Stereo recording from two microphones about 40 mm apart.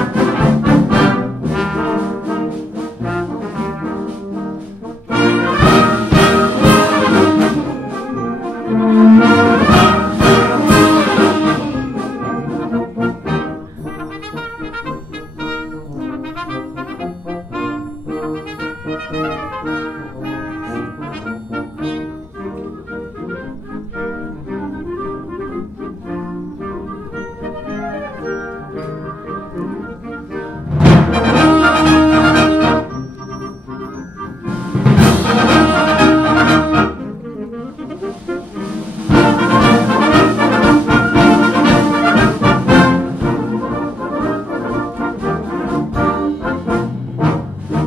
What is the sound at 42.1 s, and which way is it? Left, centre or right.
Brass instrument, right.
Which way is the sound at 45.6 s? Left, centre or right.
Right.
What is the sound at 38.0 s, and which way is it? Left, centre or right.
Music, centre.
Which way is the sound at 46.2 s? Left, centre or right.
Centre.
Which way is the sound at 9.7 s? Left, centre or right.
Right.